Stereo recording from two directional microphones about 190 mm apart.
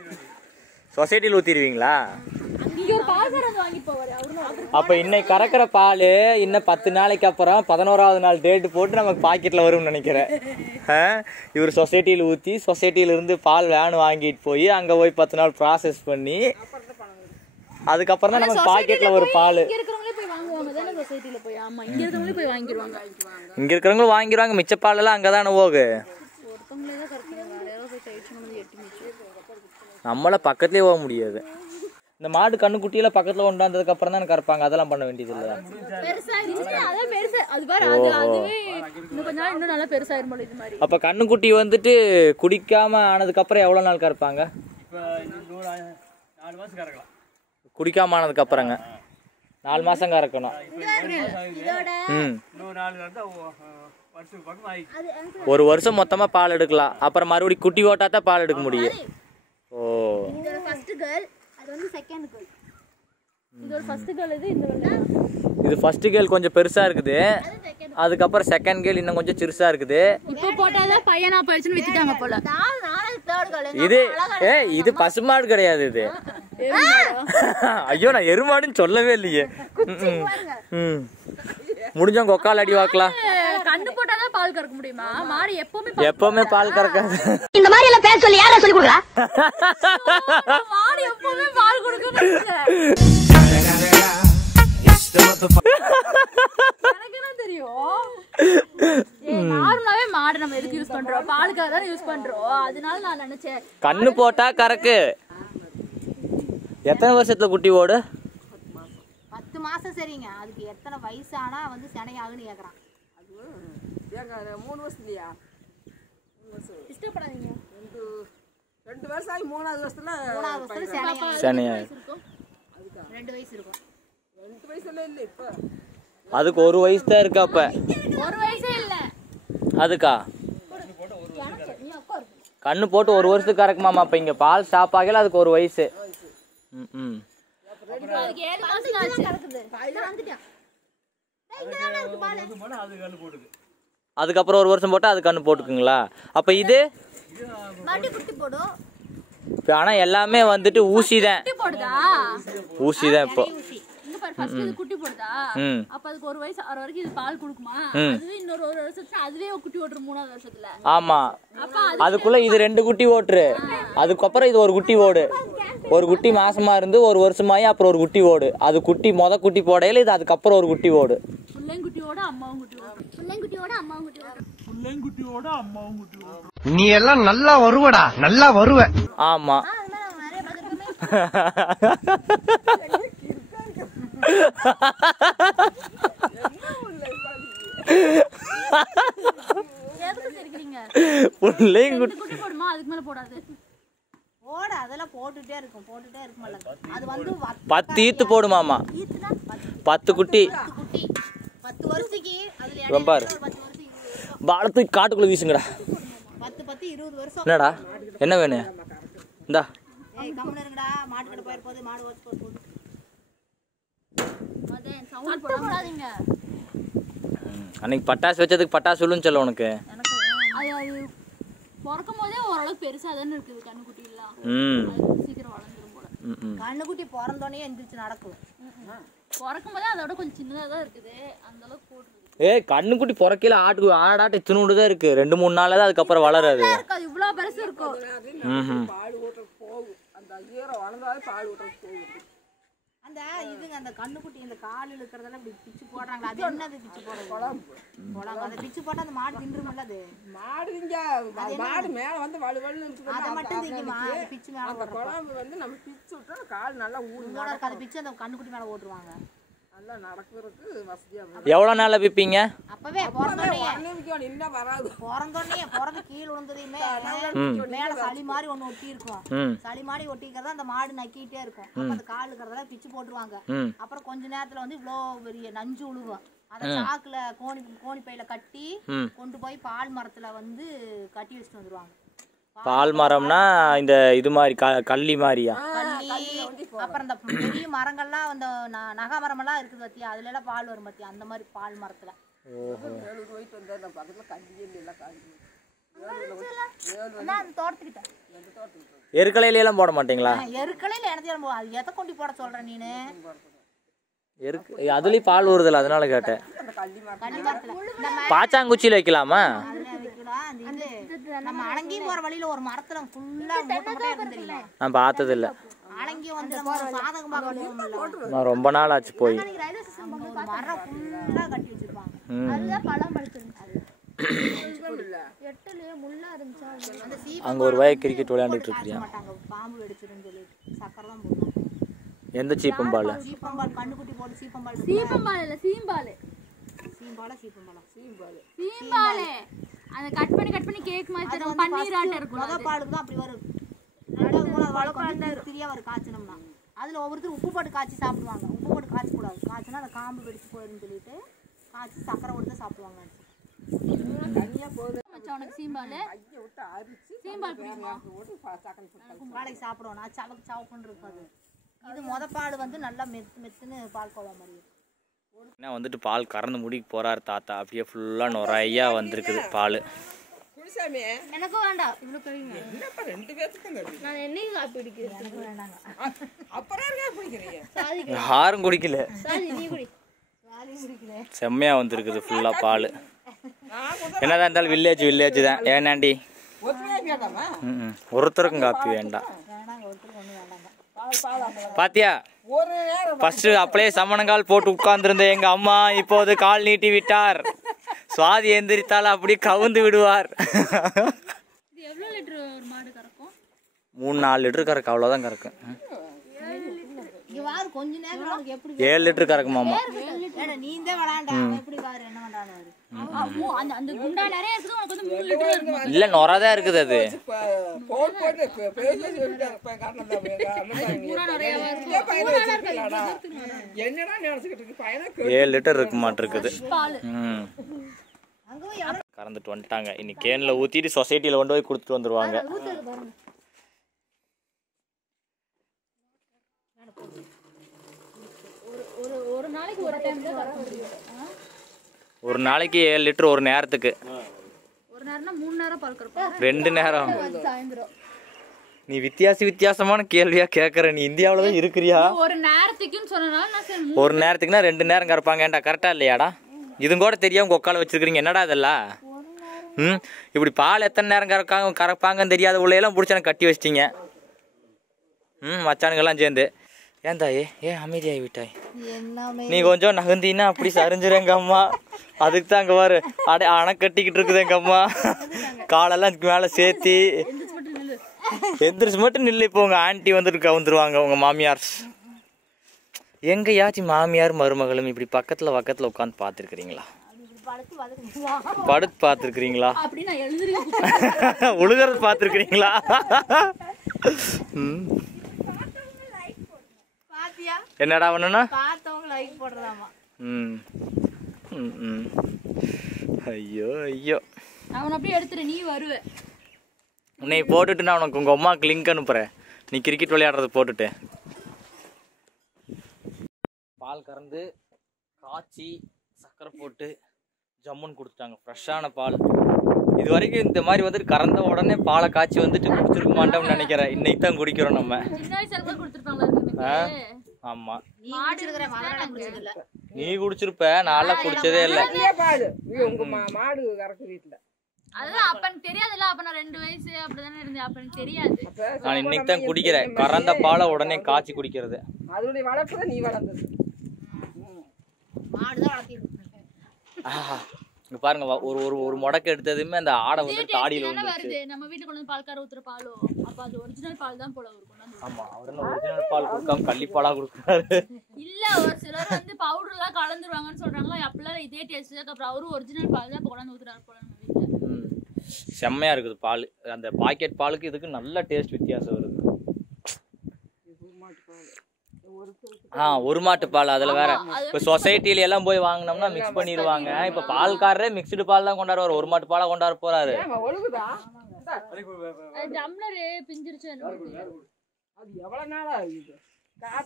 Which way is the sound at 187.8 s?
5° left (ahead or behind).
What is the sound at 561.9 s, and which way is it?
A woman's voice, 25° left (ahead or behind).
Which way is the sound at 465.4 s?
10° left (ahead or behind).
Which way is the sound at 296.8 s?
15° left (ahead or behind).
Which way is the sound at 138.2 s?
30° right (ahead or behind).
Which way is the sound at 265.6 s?
25° left (ahead or behind).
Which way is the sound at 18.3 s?
40° left (ahead or behind).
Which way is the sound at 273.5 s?
5° right (ahead or behind).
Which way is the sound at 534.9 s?
15° left (ahead or behind).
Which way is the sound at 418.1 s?
45° left (ahead or behind).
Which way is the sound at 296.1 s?
15° right (ahead or behind).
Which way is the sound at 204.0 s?
10° left (ahead or behind).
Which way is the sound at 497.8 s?
5° left (ahead or behind).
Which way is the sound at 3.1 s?
50° left (ahead or behind).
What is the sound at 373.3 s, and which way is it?
Speech, 35° left (ahead or behind).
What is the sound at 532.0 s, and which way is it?
Speech, 50° left (ahead or behind).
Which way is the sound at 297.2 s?
10° right (ahead or behind).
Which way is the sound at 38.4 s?
40° left (ahead or behind).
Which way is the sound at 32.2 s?
30° left (ahead or behind).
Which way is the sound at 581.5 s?
20° left (ahead or behind).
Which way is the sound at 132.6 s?
5° right (ahead or behind).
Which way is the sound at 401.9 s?
60° left (ahead or behind).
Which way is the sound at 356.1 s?
20° left (ahead or behind).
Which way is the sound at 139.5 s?
60° left (ahead or behind).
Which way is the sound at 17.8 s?
20° left (ahead or behind).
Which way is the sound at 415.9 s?
5° left (ahead or behind).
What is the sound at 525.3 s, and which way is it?
A woman's voice, 20° left (ahead or behind).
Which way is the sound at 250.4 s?
30° left (ahead or behind).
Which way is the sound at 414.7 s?
70° left (ahead or behind).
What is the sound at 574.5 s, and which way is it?
Speech, centre (ahead or behind).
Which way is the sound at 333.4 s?
15° left (ahead or behind).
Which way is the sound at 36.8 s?
40° left (ahead or behind).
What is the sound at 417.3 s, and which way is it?
A woman's voice, 40° left (ahead or behind).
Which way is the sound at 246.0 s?
5° left (ahead or behind).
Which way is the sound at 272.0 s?
15° left (ahead or behind).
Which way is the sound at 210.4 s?
40° left (ahead or behind).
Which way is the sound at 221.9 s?
25° right (ahead or behind).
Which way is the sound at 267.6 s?
10° left (ahead or behind).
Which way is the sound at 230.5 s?
60° right (ahead or behind).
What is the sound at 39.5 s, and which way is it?
A woman's voice, 20° right (ahead or behind).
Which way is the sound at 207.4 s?
Centre (ahead or behind).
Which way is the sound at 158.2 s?
75° left (ahead or behind).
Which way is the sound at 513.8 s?
10° right (ahead or behind).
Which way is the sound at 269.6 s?
15° left (ahead or behind).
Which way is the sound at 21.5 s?
65° left (ahead or behind).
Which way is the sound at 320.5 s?
5° left (ahead or behind).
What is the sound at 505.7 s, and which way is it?
Speech, 50° left (ahead or behind).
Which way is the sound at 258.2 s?
5° left (ahead or behind).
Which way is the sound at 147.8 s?
75° left (ahead or behind).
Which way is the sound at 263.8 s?
25° left (ahead or behind).